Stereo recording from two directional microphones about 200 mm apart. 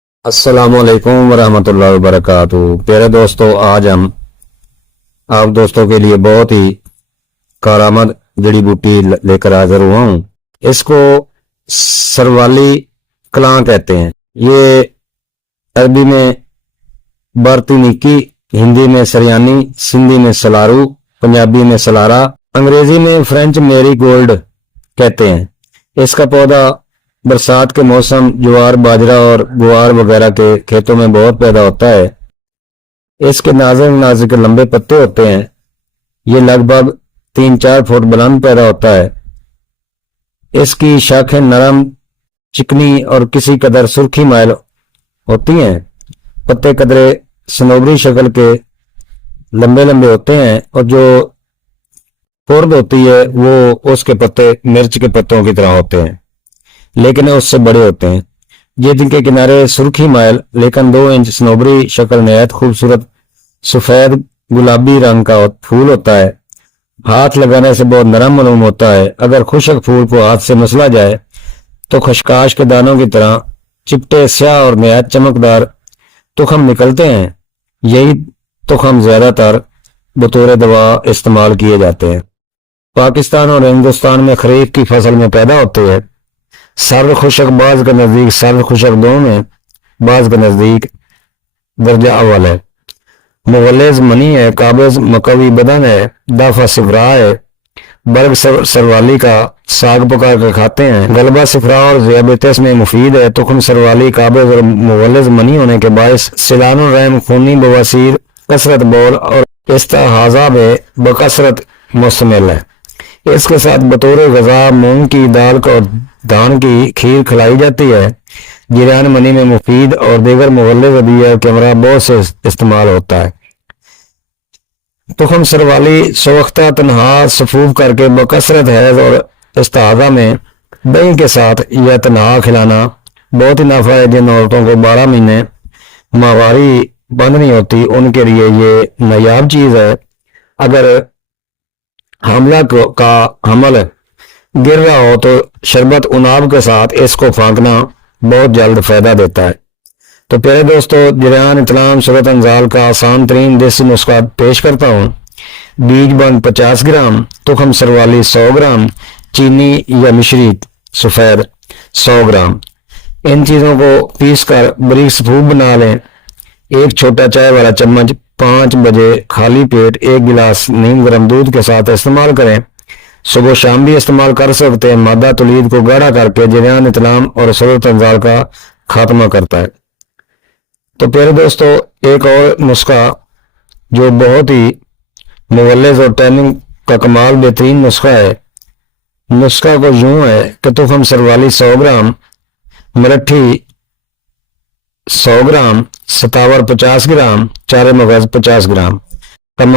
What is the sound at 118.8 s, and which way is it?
Speech, 50° left (ahead or behind).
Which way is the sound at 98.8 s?
45° left (ahead or behind).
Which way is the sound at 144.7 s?
55° left (ahead or behind).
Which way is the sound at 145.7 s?
45° left (ahead or behind).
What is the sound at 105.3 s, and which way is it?
A man's voice, 50° left (ahead or behind).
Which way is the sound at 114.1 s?
50° left (ahead or behind).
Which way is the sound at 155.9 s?
60° left (ahead or behind).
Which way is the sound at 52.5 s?
20° left (ahead or behind).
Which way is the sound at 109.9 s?
45° left (ahead or behind).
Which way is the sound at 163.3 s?
55° left (ahead or behind).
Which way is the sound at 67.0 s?
25° left (ahead or behind).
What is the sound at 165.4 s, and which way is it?
A man's voice, 55° left (ahead or behind).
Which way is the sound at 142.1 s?
50° left (ahead or behind).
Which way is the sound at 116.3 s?
50° left (ahead or behind).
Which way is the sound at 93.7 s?
50° left (ahead or behind).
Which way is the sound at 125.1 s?
50° left (ahead or behind).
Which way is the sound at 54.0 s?
40° left (ahead or behind).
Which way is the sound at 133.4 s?
50° left (ahead or behind).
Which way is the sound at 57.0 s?
30° left (ahead or behind).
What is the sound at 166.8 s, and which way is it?
A man's voice, 60° left (ahead or behind).